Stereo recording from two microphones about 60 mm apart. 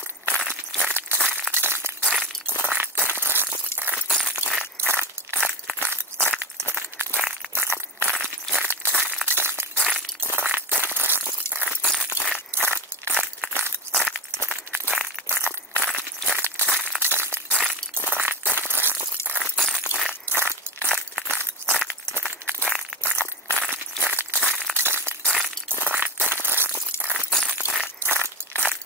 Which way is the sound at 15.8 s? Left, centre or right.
Centre.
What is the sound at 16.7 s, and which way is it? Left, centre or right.
Crumpling, centre.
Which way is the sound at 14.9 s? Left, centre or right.
Centre.